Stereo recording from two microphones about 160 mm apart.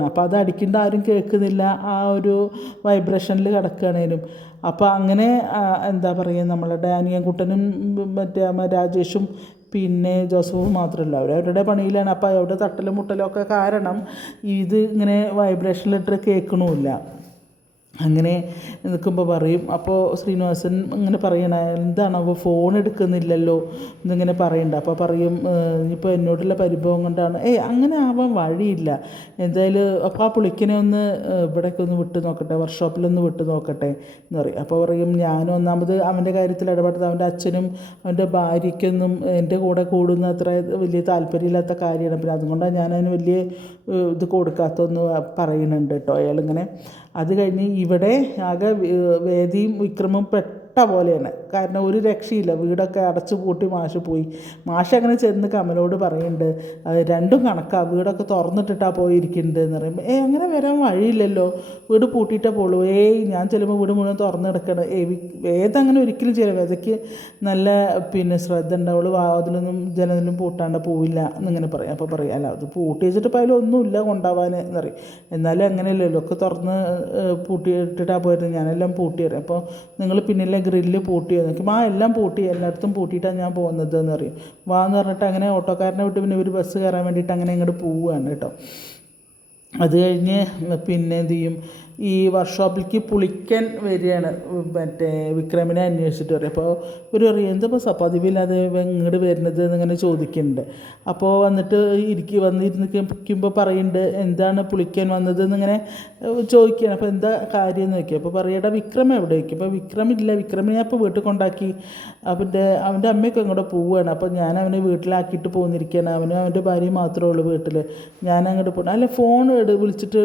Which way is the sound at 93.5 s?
15° right (ahead or behind).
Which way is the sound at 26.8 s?
55° left (ahead or behind).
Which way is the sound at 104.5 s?
55° left (ahead or behind).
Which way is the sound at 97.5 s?
55° left (ahead or behind).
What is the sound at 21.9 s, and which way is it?
Speech, 50° left (ahead or behind).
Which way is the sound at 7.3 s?
25° left (ahead or behind).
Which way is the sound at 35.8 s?
25° left (ahead or behind).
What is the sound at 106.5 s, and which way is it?
A man's voice, 30° left (ahead or behind).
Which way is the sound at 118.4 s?
50° left (ahead or behind).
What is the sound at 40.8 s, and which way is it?
Speech, 25° left (ahead or behind).